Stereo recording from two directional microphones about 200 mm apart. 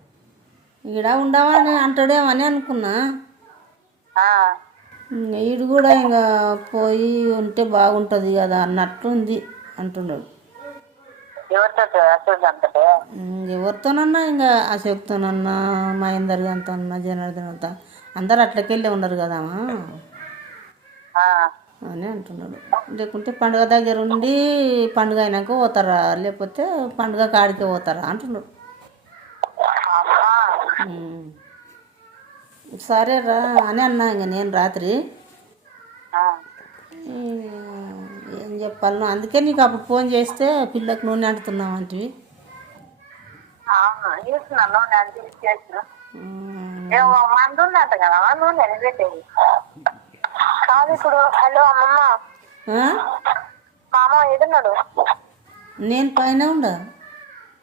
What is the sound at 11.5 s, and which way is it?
Speech, 50° right (ahead or behind).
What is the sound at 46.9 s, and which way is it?
Speech, 50° right (ahead or behind).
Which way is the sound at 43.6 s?
45° right (ahead or behind).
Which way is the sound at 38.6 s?
30° right (ahead or behind).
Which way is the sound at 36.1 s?
45° right (ahead or behind).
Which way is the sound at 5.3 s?
30° right (ahead or behind).